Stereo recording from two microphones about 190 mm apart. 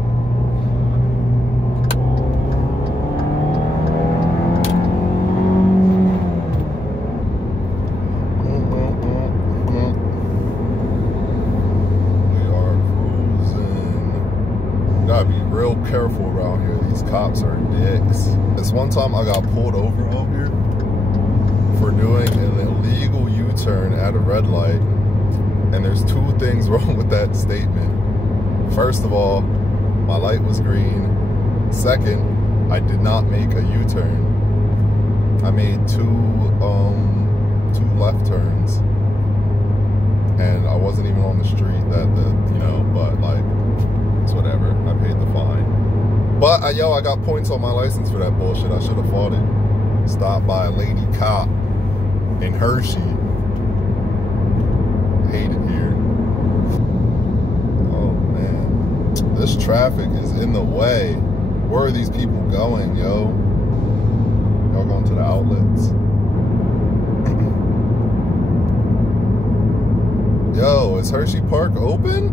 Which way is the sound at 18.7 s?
15° left (ahead or behind).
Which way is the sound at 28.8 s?
15° left (ahead or behind).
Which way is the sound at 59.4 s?
15° left (ahead or behind).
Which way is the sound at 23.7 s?
10° left (ahead or behind).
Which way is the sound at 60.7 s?
15° left (ahead or behind).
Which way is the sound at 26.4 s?
15° left (ahead or behind).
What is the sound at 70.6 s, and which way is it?
Speech, 15° left (ahead or behind).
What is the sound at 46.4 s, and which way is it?
Speech, 15° left (ahead or behind).